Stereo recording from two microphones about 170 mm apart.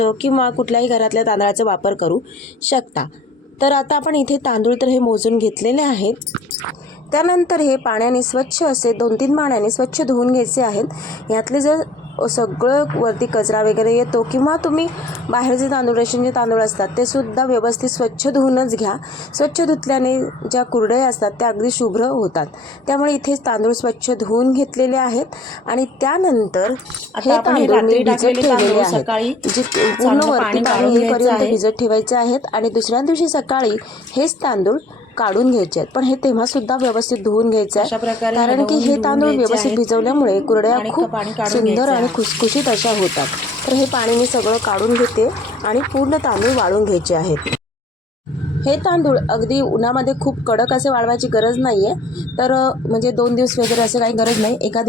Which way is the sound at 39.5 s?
5° left (ahead or behind).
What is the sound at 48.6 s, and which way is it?
A woman's voice, 25° left (ahead or behind).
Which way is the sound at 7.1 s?
20° left (ahead or behind).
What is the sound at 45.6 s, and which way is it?
A woman's voice, 35° left (ahead or behind).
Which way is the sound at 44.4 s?
30° left (ahead or behind).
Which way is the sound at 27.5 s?
5° left (ahead or behind).